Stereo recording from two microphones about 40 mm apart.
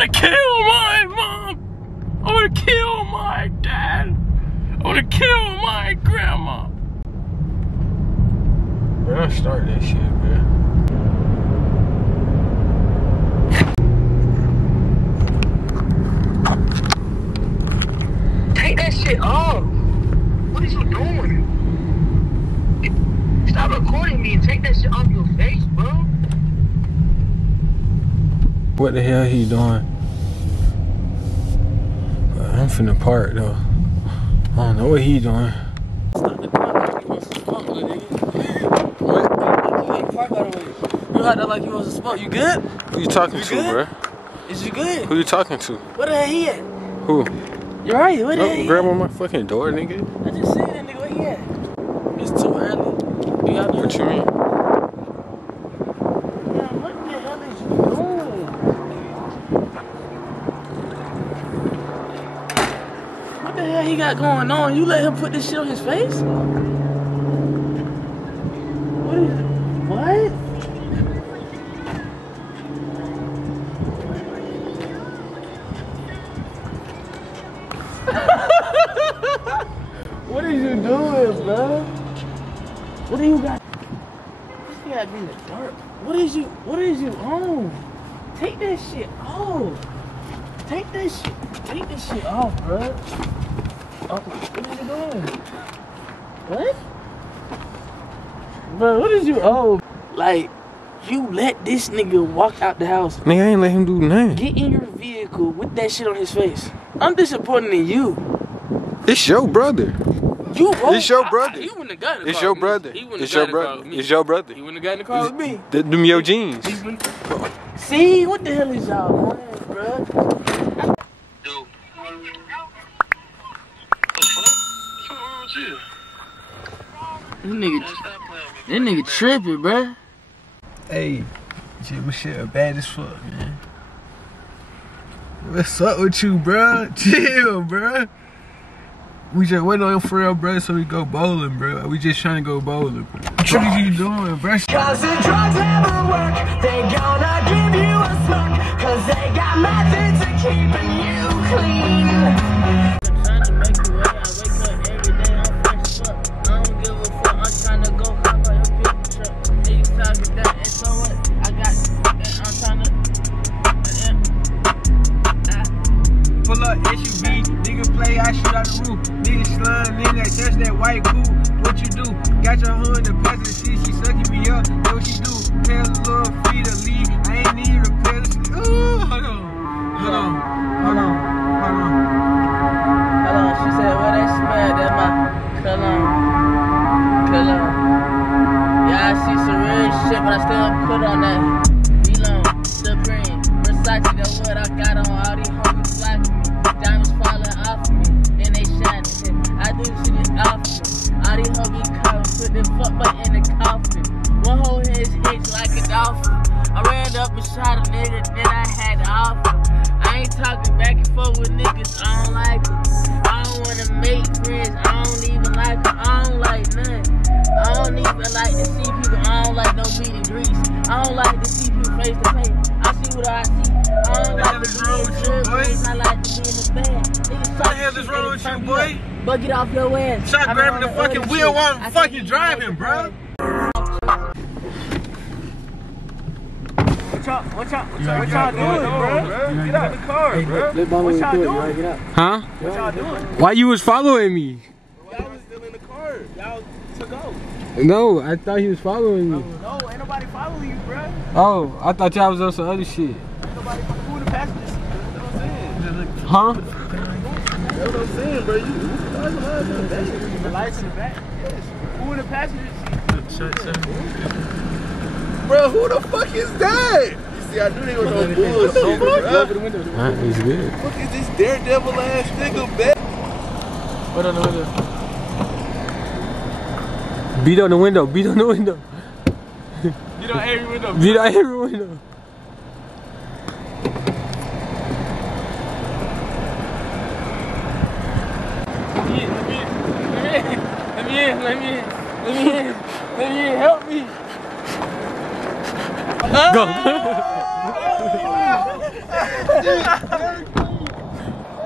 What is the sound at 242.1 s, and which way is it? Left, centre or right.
Speech, centre.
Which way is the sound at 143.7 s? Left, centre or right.
Centre.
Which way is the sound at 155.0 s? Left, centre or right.
Centre.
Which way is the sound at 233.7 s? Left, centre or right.
Left.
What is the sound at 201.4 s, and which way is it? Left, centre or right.
Music, left.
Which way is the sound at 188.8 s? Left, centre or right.
Centre.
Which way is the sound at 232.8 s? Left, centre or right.
Centre.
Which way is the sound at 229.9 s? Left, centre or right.
Centre.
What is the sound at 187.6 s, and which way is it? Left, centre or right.
Music, centre.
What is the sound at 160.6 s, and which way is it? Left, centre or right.
Music, left.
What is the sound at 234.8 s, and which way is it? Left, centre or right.
Vehicle, centre.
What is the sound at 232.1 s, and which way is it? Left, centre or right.
Speech, centre.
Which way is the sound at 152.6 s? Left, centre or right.
Centre.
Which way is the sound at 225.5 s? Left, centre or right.
Centre.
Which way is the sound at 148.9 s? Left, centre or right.
Centre.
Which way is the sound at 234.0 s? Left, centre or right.
Centre.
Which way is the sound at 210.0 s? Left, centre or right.
Centre.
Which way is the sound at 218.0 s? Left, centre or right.
Centre.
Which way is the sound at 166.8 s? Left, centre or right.
Centre.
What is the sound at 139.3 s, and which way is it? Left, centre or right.
Speech, centre.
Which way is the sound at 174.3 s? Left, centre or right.
Centre.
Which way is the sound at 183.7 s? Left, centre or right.
Left.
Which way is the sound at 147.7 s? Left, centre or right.
Centre.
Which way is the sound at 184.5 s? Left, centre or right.
Right.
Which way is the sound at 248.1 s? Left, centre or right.
Centre.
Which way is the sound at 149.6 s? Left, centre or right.
Centre.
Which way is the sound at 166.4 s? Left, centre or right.
Left.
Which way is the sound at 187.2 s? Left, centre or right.
Centre.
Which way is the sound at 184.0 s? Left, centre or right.
Right.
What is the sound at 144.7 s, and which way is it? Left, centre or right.
Speech, centre.